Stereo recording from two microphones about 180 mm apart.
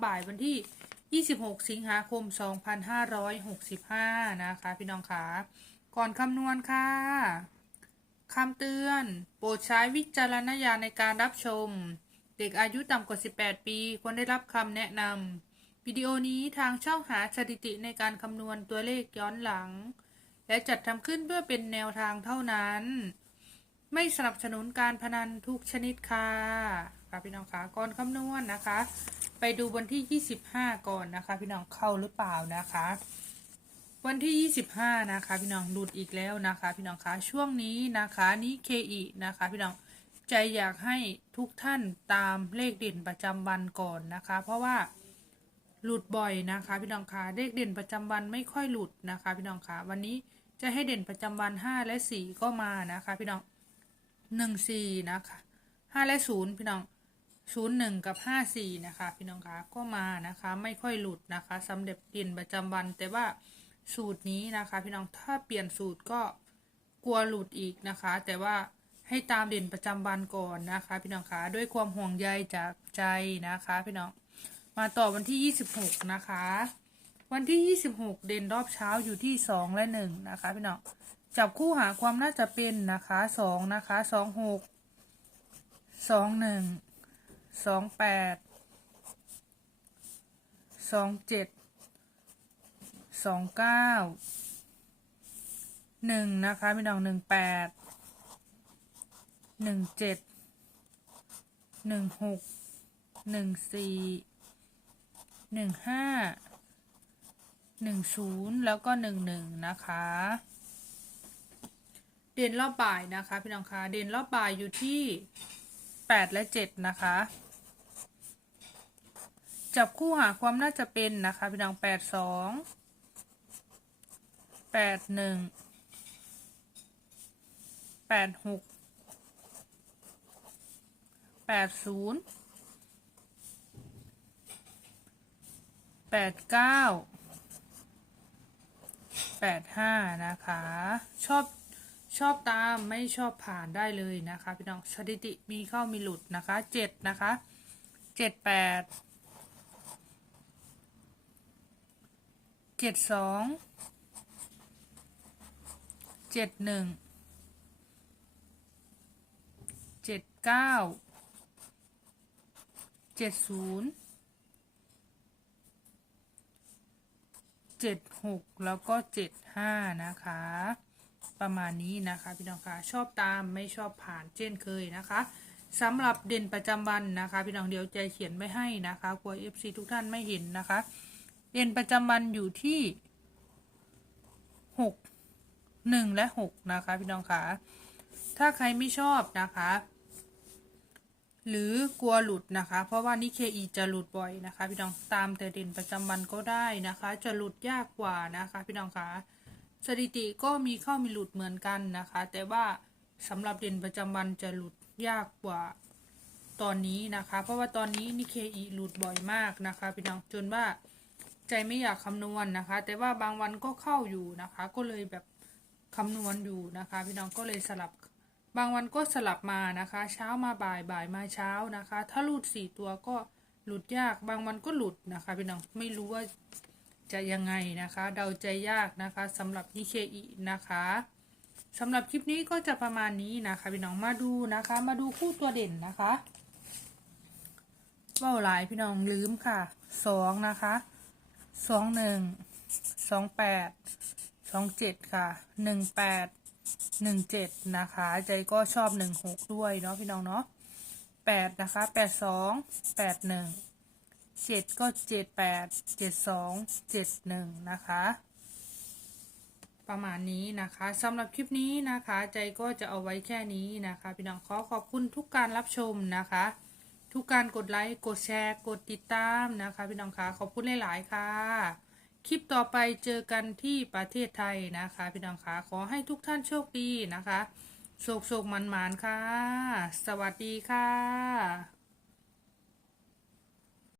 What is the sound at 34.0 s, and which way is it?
A woman's voice, centre (ahead or behind).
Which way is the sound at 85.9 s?
15° right (ahead or behind).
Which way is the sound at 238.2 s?
10° right (ahead or behind).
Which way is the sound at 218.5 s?
Centre (ahead or behind).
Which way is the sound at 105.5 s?
5° right (ahead or behind).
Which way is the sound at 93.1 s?
15° right (ahead or behind).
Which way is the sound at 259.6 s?
Centre (ahead or behind).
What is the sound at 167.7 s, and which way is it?
A woman's voice, 5° right (ahead or behind).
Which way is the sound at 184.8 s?
5° right (ahead or behind).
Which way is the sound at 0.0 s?
Centre (ahead or behind).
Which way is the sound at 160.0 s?
5° right (ahead or behind).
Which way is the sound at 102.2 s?
10° right (ahead or behind).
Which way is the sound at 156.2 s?
5° right (ahead or behind).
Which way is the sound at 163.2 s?
5° right (ahead or behind).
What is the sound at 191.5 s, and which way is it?
Speech, 5° right (ahead or behind).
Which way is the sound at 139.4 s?
10° right (ahead or behind).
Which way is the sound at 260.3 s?
Centre (ahead or behind).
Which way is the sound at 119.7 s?
10° right (ahead or behind).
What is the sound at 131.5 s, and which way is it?
A woman's voice, 10° right (ahead or behind).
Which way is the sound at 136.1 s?
10° right (ahead or behind).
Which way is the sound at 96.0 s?
10° right (ahead or behind).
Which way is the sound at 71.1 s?
Centre (ahead or behind).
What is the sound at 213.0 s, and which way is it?
Speech, centre (ahead or behind).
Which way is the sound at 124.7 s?
10° right (ahead or behind).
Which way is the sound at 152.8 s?
5° right (ahead or behind).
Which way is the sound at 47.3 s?
Centre (ahead or behind).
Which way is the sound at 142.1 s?
Centre (ahead or behind).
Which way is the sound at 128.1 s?
10° right (ahead or behind).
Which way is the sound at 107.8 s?
5° right (ahead or behind).